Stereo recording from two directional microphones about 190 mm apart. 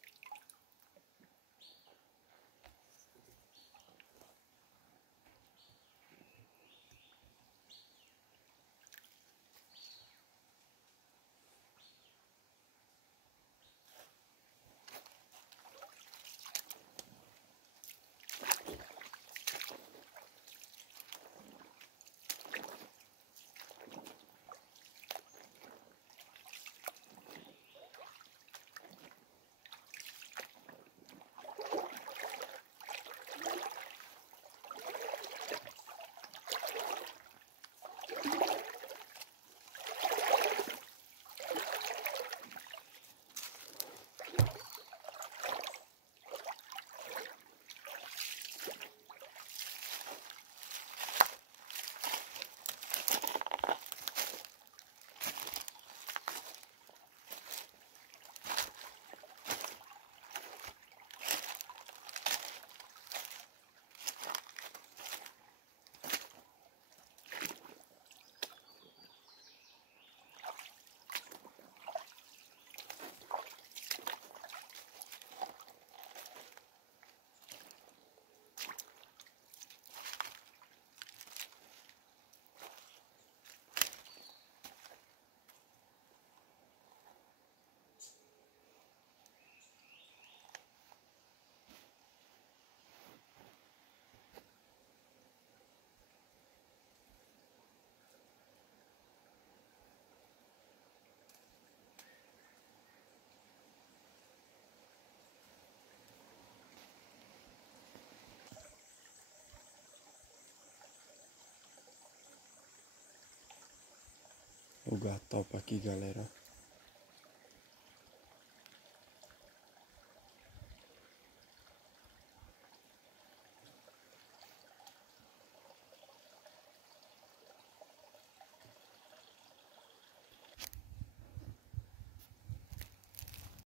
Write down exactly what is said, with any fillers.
Lugar top aqui, galera.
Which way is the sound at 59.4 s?
45° right (ahead or behind).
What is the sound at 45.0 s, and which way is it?
Boat, 30° right (ahead or behind).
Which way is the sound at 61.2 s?
45° right (ahead or behind).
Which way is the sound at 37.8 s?
40° right (ahead or behind).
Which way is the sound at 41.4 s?
50° right (ahead or behind).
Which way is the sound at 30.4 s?
55° right (ahead or behind).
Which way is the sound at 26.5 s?
50° right (ahead or behind).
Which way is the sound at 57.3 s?
40° right (ahead or behind).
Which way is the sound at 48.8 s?
30° right (ahead or behind).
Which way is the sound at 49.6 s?
50° right (ahead or behind).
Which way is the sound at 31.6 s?
40° right (ahead or behind).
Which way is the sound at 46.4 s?
40° right (ahead or behind).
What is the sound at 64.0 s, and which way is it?
Crumpling, 50° right (ahead or behind).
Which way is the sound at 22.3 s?
55° right (ahead or behind).